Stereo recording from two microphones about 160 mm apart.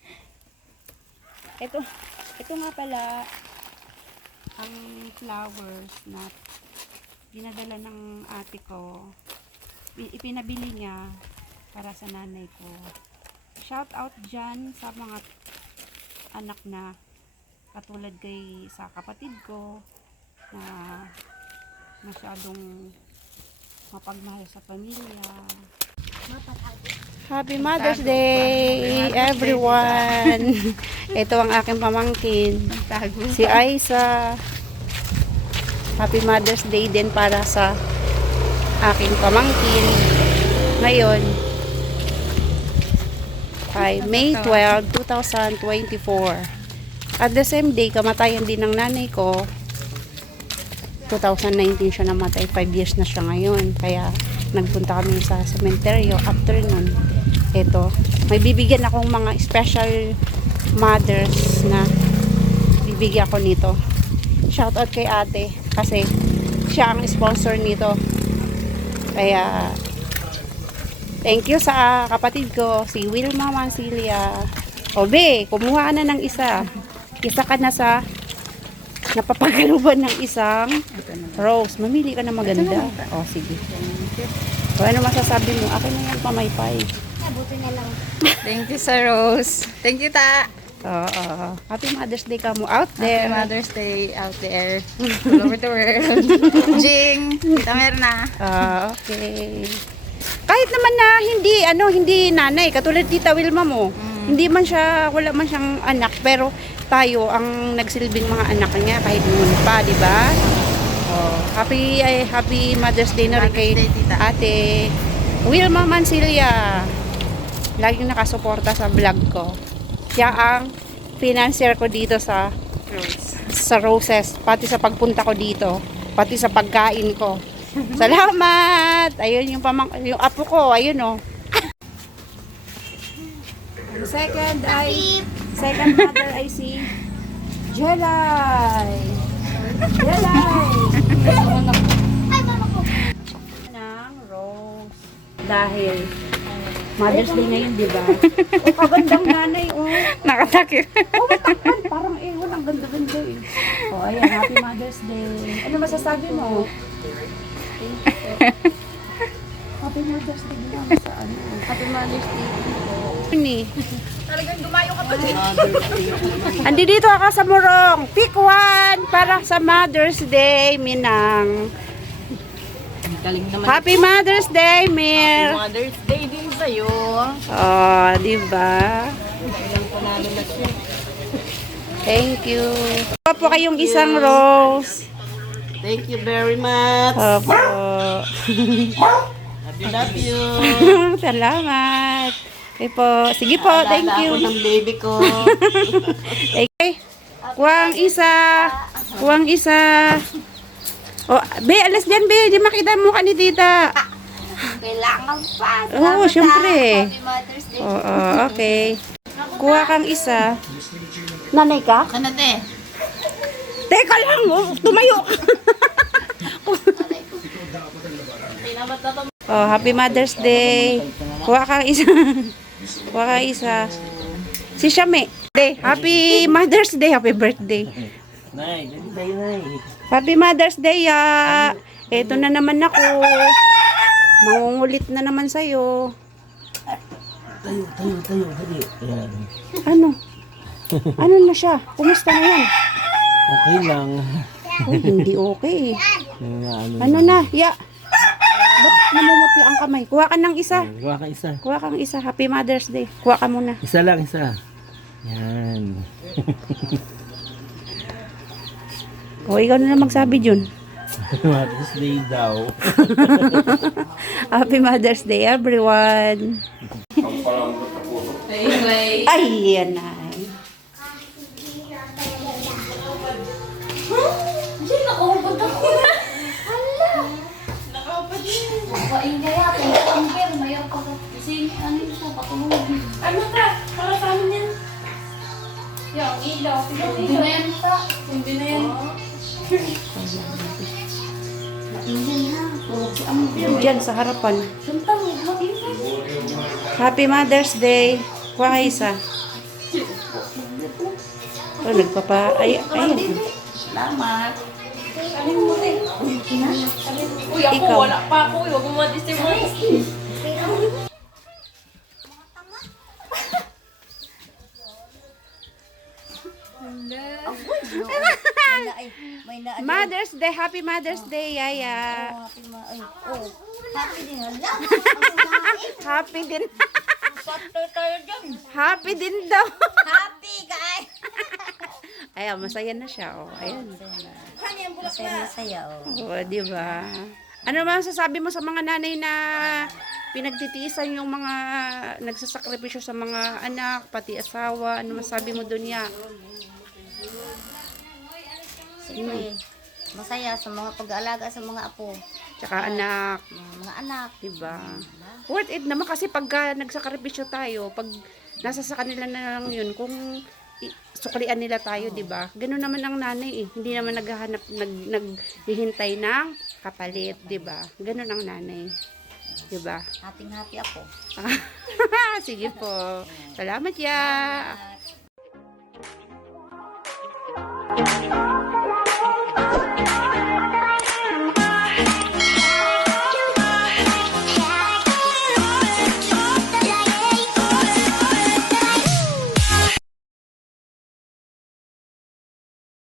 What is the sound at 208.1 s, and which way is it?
Bird, centre (ahead or behind).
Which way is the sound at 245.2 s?
20° right (ahead or behind).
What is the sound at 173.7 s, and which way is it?
Speech, centre (ahead or behind).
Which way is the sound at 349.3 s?
5° left (ahead or behind).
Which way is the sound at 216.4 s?
25° left (ahead or behind).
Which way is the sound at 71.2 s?
5° right (ahead or behind).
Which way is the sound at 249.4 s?
30° right (ahead or behind).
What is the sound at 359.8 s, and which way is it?
Speech, 10° right (ahead or behind).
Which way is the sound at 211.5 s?
15° right (ahead or behind).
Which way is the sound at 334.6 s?
55° right (ahead or behind).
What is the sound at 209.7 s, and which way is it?
A woman's voice, centre (ahead or behind).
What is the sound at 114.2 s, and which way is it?
A woman's voice, centre (ahead or behind).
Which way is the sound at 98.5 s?
5° right (ahead or behind).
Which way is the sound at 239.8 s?
25° right (ahead or behind).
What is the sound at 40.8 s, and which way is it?
Speech, 5° right (ahead or behind).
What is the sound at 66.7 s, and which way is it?
Speech, 5° right (ahead or behind).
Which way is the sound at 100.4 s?
Centre (ahead or behind).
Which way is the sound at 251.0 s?
65° right (ahead or behind).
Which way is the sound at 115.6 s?
Centre (ahead or behind).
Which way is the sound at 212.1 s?
5° left (ahead or behind).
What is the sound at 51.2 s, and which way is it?
Speech, centre (ahead or behind).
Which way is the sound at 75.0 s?
Centre (ahead or behind).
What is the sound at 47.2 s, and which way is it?
Speech, centre (ahead or behind).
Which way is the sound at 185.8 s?
5° right (ahead or behind).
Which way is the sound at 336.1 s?
Centre (ahead or behind).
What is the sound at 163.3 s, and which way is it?
Speech, centre (ahead or behind).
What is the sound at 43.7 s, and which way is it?
Speech, centre (ahead or behind).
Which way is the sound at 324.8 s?
Centre (ahead or behind).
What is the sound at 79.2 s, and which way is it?
Speech, 10° right (ahead or behind).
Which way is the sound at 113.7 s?
15° left (ahead or behind).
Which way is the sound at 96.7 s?
20° left (ahead or behind).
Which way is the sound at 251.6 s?
15° right (ahead or behind).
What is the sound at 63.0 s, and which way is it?
Speech, 5° right (ahead or behind).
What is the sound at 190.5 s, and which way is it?
Speech, 5° right (ahead or behind).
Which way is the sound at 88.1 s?
10° right (ahead or behind).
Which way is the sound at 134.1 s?
20° left (ahead or behind).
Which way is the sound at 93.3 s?
15° left (ahead or behind).